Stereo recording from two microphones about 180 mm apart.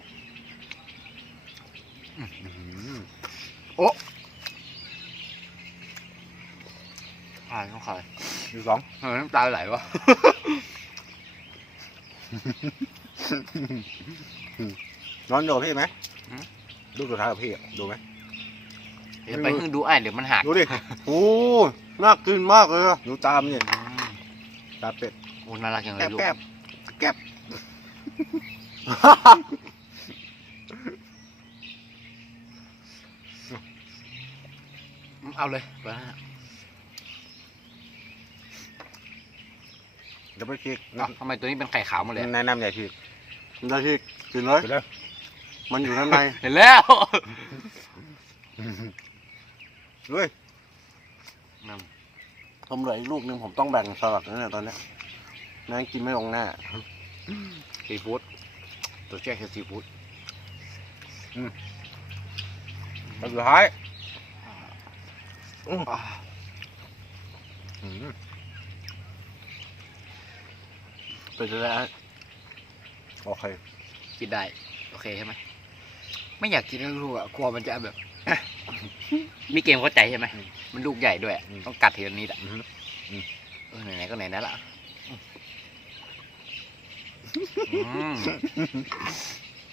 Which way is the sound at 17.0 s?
15° left (ahead or behind).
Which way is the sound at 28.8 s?
20° right (ahead or behind).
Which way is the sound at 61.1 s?
5° left (ahead or behind).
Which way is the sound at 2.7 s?
Centre (ahead or behind).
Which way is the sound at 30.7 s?
10° left (ahead or behind).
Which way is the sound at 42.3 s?
15° left (ahead or behind).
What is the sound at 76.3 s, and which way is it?
Speech, centre (ahead or behind).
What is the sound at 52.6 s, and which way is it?
Speech, 25° right (ahead or behind).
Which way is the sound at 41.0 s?
Centre (ahead or behind).